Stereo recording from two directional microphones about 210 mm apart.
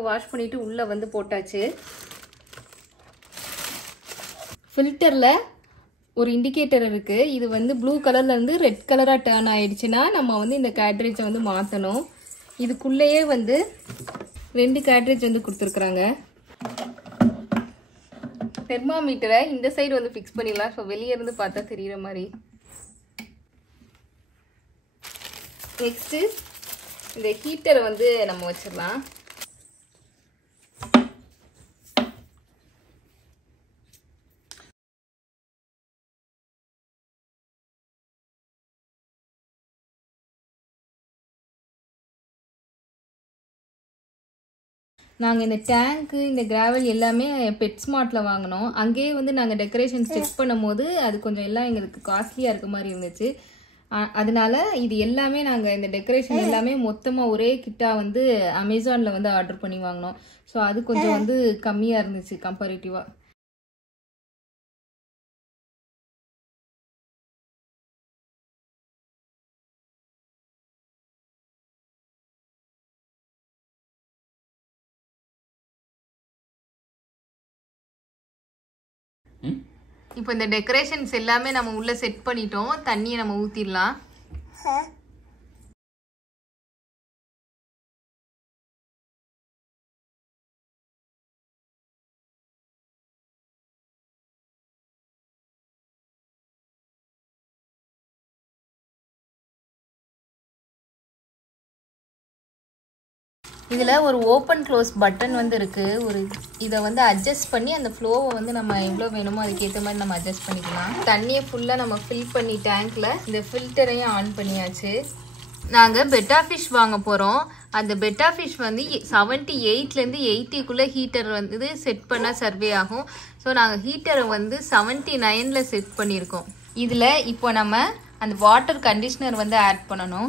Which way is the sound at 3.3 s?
Centre (ahead or behind).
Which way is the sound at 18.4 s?
Centre (ahead or behind).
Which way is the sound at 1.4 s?
Centre (ahead or behind).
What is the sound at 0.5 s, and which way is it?
A woman's voice, 15° left (ahead or behind).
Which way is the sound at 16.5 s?
Centre (ahead or behind).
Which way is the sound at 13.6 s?
Centre (ahead or behind).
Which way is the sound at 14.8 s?
30° left (ahead or behind).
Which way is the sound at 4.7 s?
25° left (ahead or behind).